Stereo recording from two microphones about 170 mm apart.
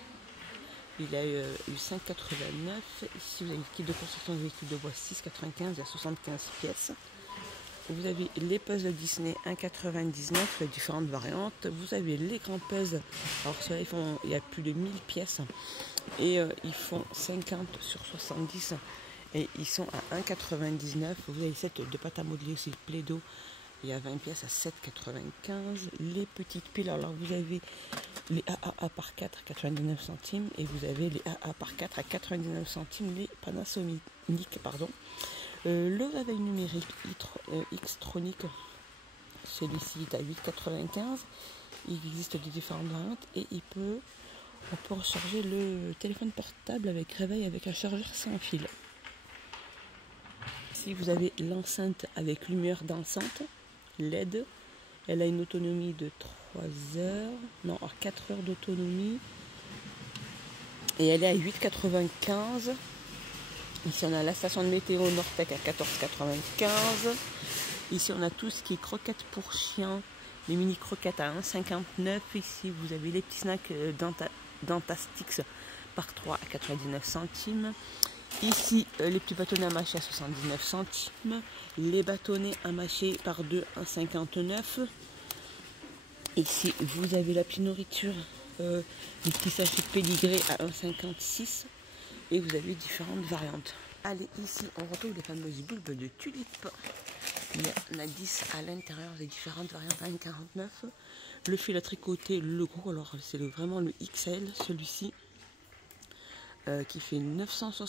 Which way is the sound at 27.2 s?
40° right (ahead or behind).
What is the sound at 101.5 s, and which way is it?
Speech, 35° right (ahead or behind).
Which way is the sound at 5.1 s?
30° right (ahead or behind).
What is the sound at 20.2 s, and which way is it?
Speech, 20° right (ahead or behind).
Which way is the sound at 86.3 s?
45° right (ahead or behind).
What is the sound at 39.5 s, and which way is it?
Speech, 30° right (ahead or behind).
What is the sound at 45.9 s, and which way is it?
Speech, 50° right (ahead or behind).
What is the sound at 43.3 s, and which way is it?
Speech, 30° right (ahead or behind).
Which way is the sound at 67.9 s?
25° right (ahead or behind).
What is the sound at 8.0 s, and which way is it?
Speech, 30° right (ahead or behind).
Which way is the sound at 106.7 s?
20° right (ahead or behind).